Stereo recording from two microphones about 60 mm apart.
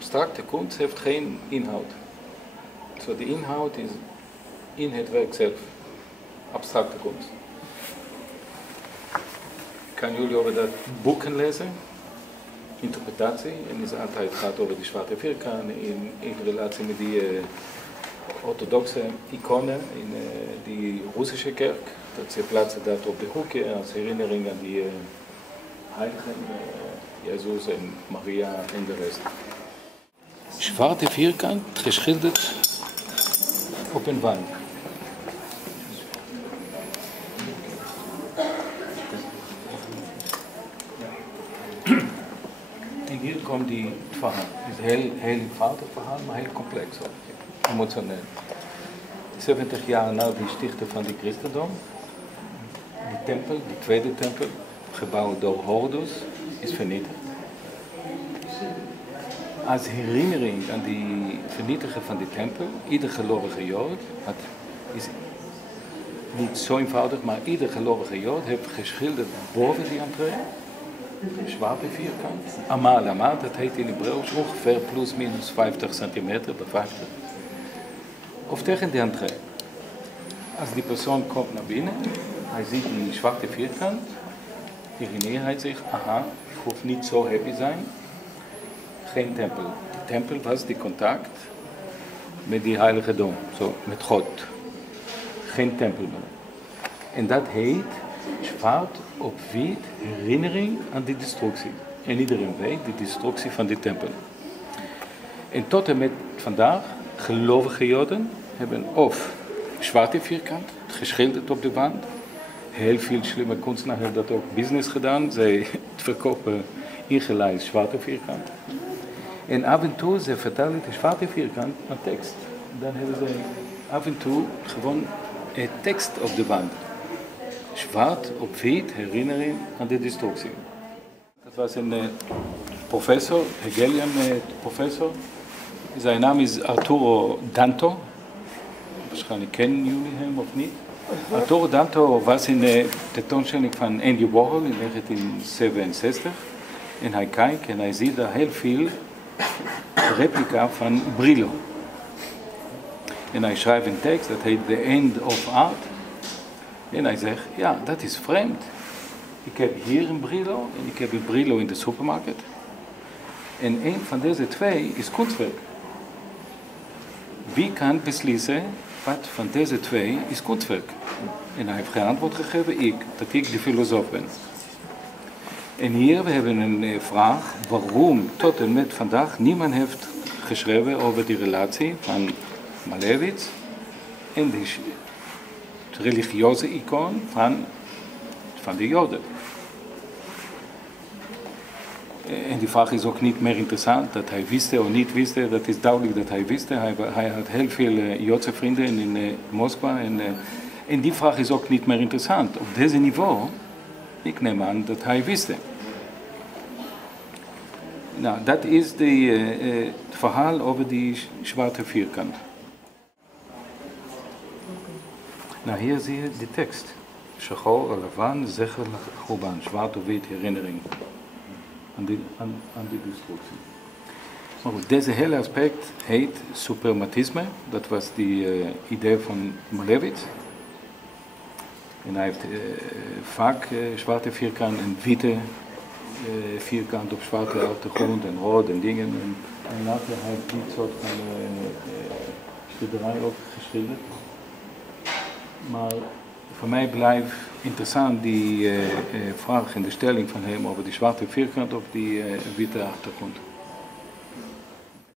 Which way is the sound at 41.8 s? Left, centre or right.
Centre.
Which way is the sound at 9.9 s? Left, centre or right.
Centre.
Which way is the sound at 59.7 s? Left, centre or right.
Centre.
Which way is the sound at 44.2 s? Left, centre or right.
Centre.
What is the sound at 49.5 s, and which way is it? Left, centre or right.
Speech, centre.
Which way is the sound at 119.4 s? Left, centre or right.
Centre.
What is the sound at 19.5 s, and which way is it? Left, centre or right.
Speech, centre.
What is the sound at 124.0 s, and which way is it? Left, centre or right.
Speech, centre.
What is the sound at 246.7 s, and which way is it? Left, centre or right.
Speech, centre.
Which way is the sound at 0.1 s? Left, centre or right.
Centre.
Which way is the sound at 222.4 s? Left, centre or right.
Centre.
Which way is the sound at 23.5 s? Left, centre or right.
Centre.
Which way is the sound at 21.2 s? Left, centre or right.
Centre.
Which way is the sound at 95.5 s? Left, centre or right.
Centre.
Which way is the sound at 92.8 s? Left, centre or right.
Centre.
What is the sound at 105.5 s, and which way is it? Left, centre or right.
Speech, centre.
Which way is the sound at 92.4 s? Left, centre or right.
Centre.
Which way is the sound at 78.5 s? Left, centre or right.
Centre.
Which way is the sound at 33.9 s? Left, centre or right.
Centre.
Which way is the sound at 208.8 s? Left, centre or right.
Centre.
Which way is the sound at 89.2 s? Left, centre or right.
Centre.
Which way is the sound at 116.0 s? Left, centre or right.
Centre.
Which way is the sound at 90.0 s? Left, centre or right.
Centre.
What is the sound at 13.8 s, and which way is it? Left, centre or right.
Speech, centre.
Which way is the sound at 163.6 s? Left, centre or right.
Centre.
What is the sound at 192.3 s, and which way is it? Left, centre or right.
Speech, centre.